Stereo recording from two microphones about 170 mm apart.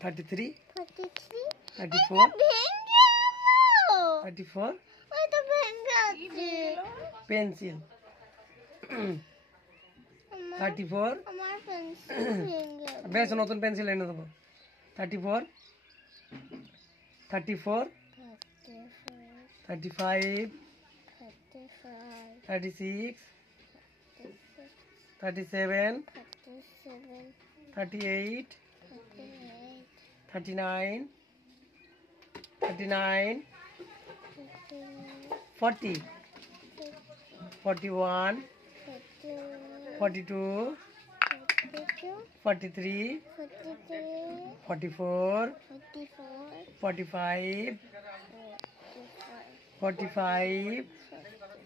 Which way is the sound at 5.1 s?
25° right (ahead or behind).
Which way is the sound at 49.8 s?
10° right (ahead or behind).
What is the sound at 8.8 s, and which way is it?
Speech, 15° right (ahead or behind).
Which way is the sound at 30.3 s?
10° right (ahead or behind).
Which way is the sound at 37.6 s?
10° right (ahead or behind).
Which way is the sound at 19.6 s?
15° right (ahead or behind).